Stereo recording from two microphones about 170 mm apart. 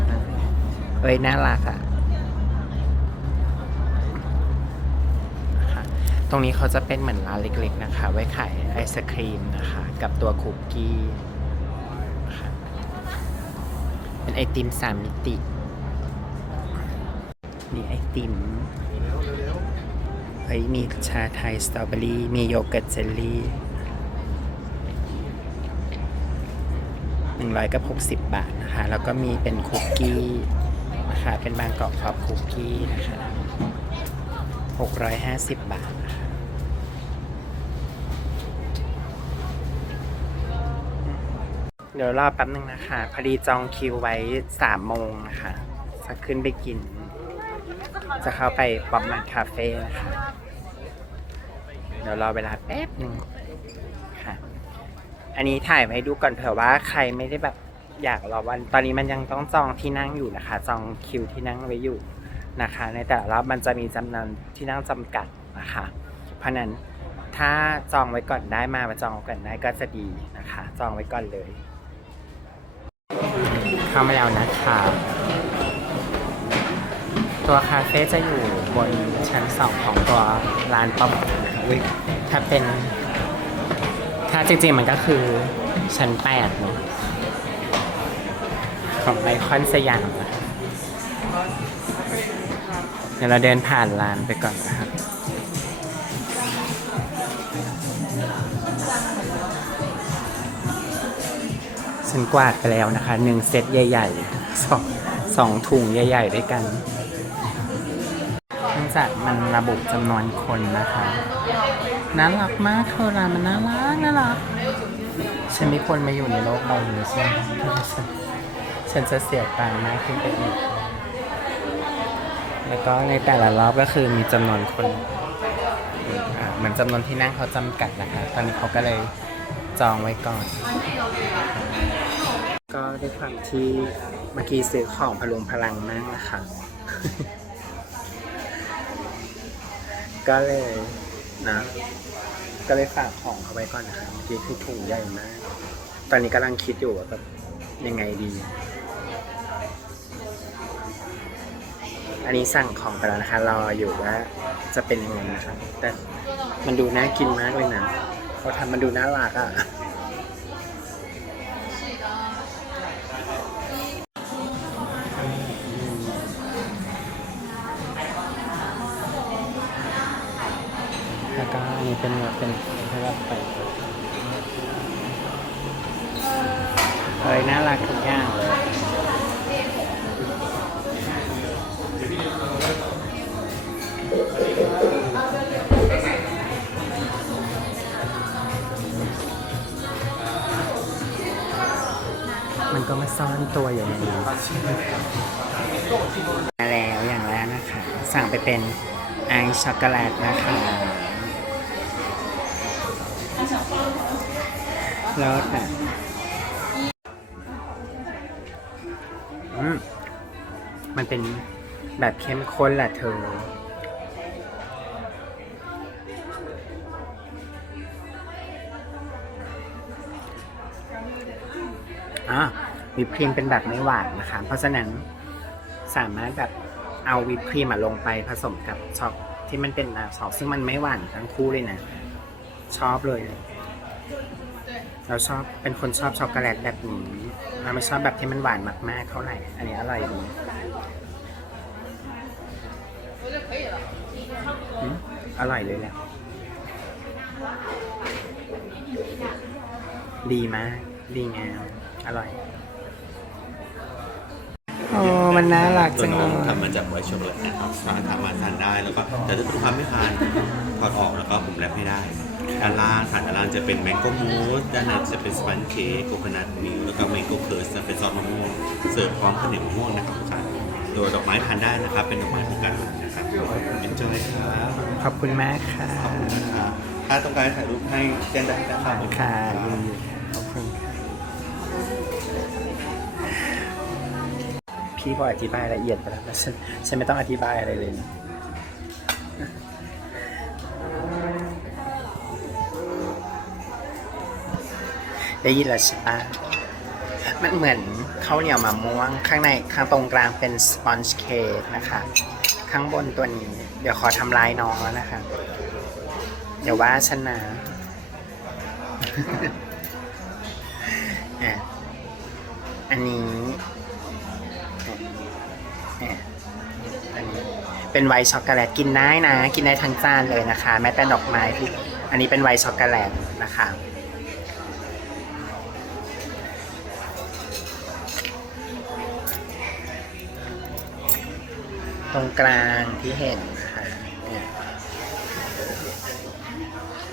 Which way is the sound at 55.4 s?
Centre (ahead or behind).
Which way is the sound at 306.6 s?
20° left (ahead or behind).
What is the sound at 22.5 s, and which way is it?
Speech, centre (ahead or behind).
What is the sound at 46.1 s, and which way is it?
Speech, 5° left (ahead or behind).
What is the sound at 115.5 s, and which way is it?
Speech, 10° right (ahead or behind).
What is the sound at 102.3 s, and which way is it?
Speech, 5° right (ahead or behind).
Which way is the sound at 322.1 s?
20° left (ahead or behind).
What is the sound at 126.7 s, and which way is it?
Speech, 10° right (ahead or behind).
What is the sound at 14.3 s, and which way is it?
Speech, centre (ahead or behind).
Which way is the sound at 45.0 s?
Centre (ahead or behind).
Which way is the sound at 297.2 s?
20° left (ahead or behind).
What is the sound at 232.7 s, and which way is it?
Speech, 10° left (ahead or behind).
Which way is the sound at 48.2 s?
Centre (ahead or behind).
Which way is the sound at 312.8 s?
20° left (ahead or behind).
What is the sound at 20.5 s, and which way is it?
Speech, centre (ahead or behind).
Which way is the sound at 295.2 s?
20° left (ahead or behind).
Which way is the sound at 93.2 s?
10° right (ahead or behind).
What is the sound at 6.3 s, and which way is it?
Speech, centre (ahead or behind).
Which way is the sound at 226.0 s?
10° left (ahead or behind).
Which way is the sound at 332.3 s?
25° left (ahead or behind).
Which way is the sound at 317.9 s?
25° left (ahead or behind).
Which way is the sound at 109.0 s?
10° right (ahead or behind).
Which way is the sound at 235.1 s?
10° left (ahead or behind).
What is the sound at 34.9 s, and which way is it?
Speech, centre (ahead or behind).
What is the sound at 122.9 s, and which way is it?
Speech, 30° right (ahead or behind).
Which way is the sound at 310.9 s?
25° left (ahead or behind).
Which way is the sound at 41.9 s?
Centre (ahead or behind).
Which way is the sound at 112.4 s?
10° right (ahead or behind).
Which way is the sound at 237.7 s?
15° left (ahead or behind).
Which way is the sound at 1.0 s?
5° left (ahead or behind).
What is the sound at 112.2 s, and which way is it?
Speech, 10° right (ahead or behind).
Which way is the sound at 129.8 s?
5° right (ahead or behind).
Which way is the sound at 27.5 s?
Centre (ahead or behind).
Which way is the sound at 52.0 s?
Centre (ahead or behind).